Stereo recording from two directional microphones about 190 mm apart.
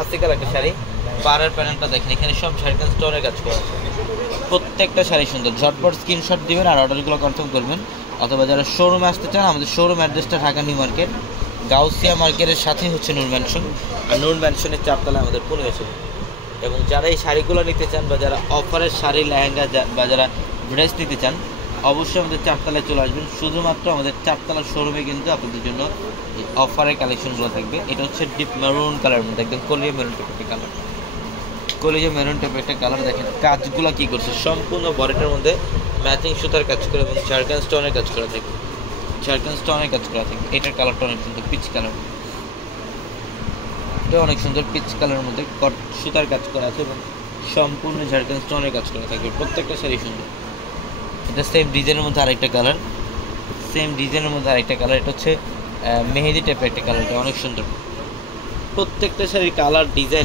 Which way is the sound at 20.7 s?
45° left (ahead or behind).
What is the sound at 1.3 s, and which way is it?
Speech, 35° left (ahead or behind).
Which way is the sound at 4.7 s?
45° left (ahead or behind).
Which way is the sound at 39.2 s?
45° left (ahead or behind).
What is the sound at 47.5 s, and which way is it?
Speech, 50° left (ahead or behind).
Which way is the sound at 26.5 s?
55° left (ahead or behind).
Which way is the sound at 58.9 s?
45° left (ahead or behind).